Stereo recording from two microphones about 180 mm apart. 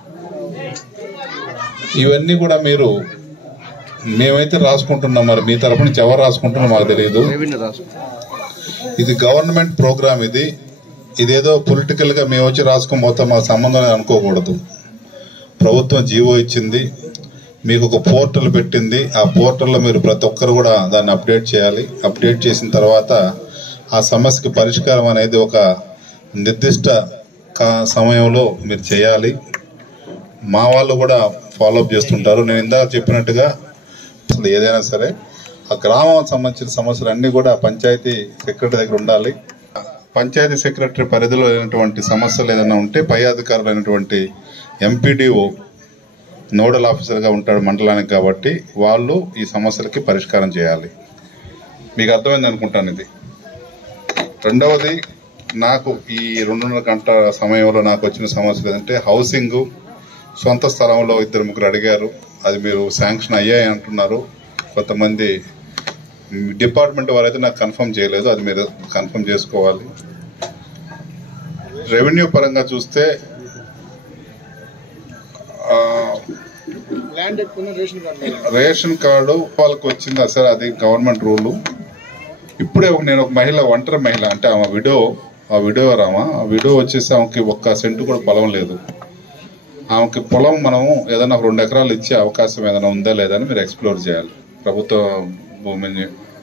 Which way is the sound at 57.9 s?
60° right (ahead or behind).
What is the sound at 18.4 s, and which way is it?
Speech, 60° right (ahead or behind).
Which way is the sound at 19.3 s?
60° right (ahead or behind).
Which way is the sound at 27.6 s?
70° right (ahead or behind).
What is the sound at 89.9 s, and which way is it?
A man's voice, 60° right (ahead or behind).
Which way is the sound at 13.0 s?
70° right (ahead or behind).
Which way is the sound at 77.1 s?
60° right (ahead or behind).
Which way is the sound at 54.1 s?
60° right (ahead or behind).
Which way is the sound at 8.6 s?
75° right (ahead or behind).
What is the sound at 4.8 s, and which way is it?
A man's voice, 80° right.